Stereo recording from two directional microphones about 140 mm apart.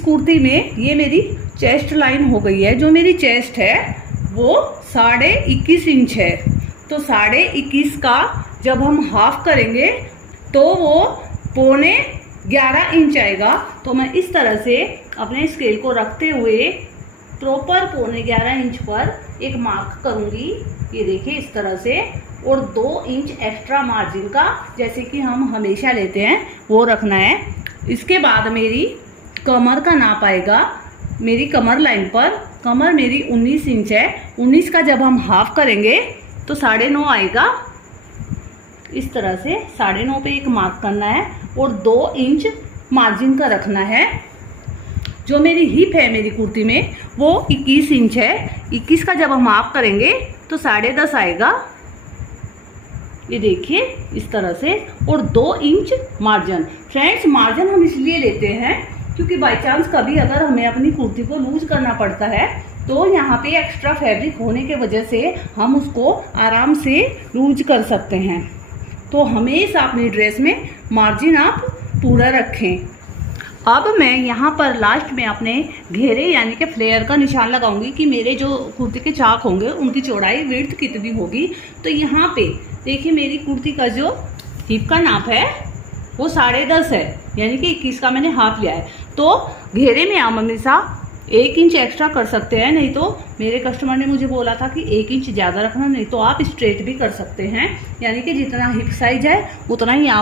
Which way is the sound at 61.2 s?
70° right (ahead or behind).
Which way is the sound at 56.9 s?
60° right (ahead or behind).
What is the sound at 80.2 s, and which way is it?
A woman's voice, 85° right.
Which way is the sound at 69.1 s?
90° right.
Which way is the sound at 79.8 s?
65° right (ahead or behind).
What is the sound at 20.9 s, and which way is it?
A woman's voice, 90° right.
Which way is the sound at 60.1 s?
80° right.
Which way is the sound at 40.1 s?
55° right (ahead or behind).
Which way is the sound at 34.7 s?
90° right.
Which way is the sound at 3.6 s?
90° right.